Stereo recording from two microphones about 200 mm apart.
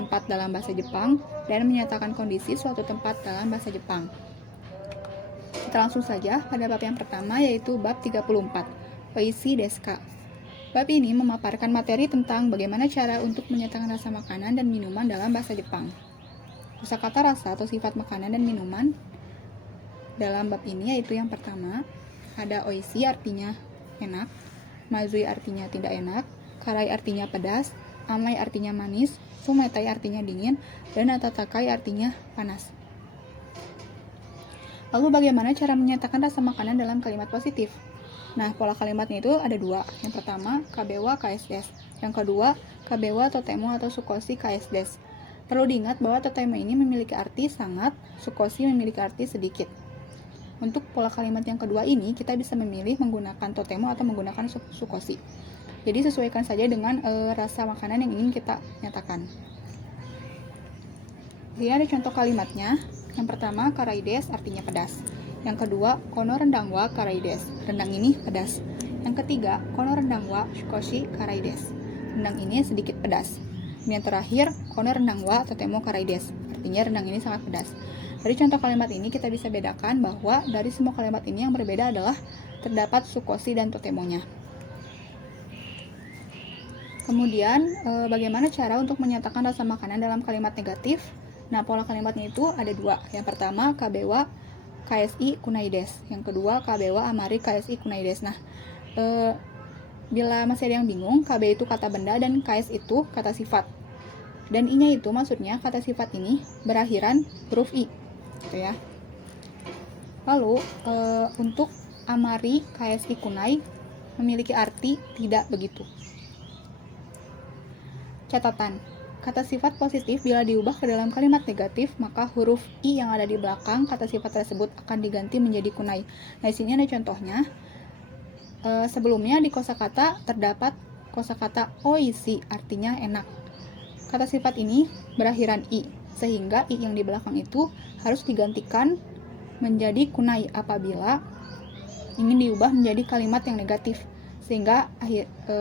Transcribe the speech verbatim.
tempat dalam bahasa Jepang dan menyatakan kondisi suatu tempat dalam bahasa Jepang. Kita langsung saja pada bab yang pertama, yaitu bab tiga puluh empat, Oishi desu ka? Bab ini memaparkan materi tentang bagaimana cara untuk menyatakan rasa makanan dan minuman dalam bahasa Jepang. Kosakata rasa atau sifat makanan dan minuman dalam bab ini yaitu yang pertama, ada oishi artinya enak, mazui artinya tidak enak, karai artinya pedas, amai artinya manis, sumetai artinya dingin, dan atatakai artinya panas. Lalu bagaimana cara menyatakan rasa makanan dalam kalimat positif? Nah, pola kalimatnya itu ada dua. Yang pertama, kabewa kaes desu. Yang kedua, kabewa totemo atau sukoshi kaes desu. Perlu diingat bahwa totemo ini memiliki arti sangat, sukoshi memiliki arti sedikit. Untuk pola kalimat yang kedua ini, kita bisa memilih menggunakan totemo atau menggunakan sukoshi. Jadi sesuaikan saja dengan e, rasa makanan yang ingin kita nyatakan. Jadi ada contoh kalimatnya. Yang pertama, karai desu artinya pedas. Yang kedua, kono rendang wa karai desu. Rendang ini pedas. Yang ketiga, kono rendang wa sukoshi karai desu. Rendang ini sedikit pedas. Dan yang terakhir, kono rendang wa totemo karai desu. Artinya rendang ini sangat pedas. Dari contoh kalimat ini kita bisa bedakan bahwa dari semua kalimat ini yang berbeda adalah terdapat sukoshi dan totemonya. Kemudian e, bagaimana cara untuk menyatakan rasa makanan dalam kalimat negatif? Nah, pola kalimatnya itu ada dua. Yang pertama, kabewa kaesi kunai desu. Yang kedua, kabewa amari kaesi kunai desu. Nah, e, bila masih ada yang bingung, kabe itu kata benda dan kaes itu kata sifat. Dan i-nya itu maksudnya kata sifat ini berakhiran huruf i. Gitu ya. Lalu e, untuk amari kaesi kunai memiliki arti tidak begitu. Catatan, kata sifat positif bila diubah ke dalam kalimat negatif, maka huruf i yang ada di belakang kata sifat tersebut akan diganti menjadi kunai. Nah, di sini ada contohnya. E, sebelumnya di kosakata terdapat kosakata oishi artinya enak. Kata sifat ini berakhiran i, sehingga i yang di belakang itu harus digantikan menjadi kunai apabila ingin diubah menjadi kalimat yang negatif, sehingga akhir, e,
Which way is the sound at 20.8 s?
55° left (ahead or behind).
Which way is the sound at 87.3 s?
50° left (ahead or behind).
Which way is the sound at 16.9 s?
50° left (ahead or behind).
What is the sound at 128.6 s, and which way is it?
A woman's voice, 55° left (ahead or behind).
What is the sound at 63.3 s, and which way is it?
A woman's voice, 50° left (ahead or behind).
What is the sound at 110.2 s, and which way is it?
A woman's voice, 50° left (ahead or behind).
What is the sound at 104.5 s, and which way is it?
A woman's voice, 55° left (ahead or behind).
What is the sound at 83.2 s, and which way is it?
A woman's voice, 50° left (ahead or behind).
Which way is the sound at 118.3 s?
55° left (ahead or behind).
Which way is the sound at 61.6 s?
50° left (ahead or behind).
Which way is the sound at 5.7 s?
55° left (ahead or behind).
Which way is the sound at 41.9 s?
45° left (ahead or behind).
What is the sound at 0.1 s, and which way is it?
A woman's voice, 45° left (ahead or behind).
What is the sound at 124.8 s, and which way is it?
A woman's voice, 50° left (ahead or behind).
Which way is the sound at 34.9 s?
55° left (ahead or behind).